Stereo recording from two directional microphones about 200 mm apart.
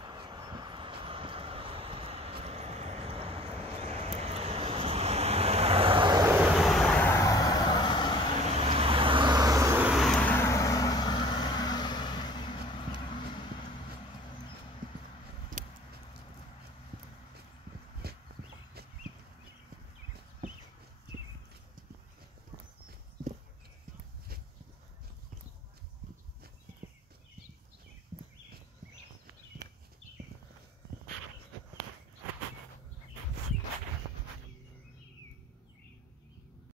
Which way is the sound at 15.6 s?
40° right (ahead or behind).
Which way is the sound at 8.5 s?
30° right (ahead or behind).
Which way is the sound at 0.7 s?
25° right (ahead or behind).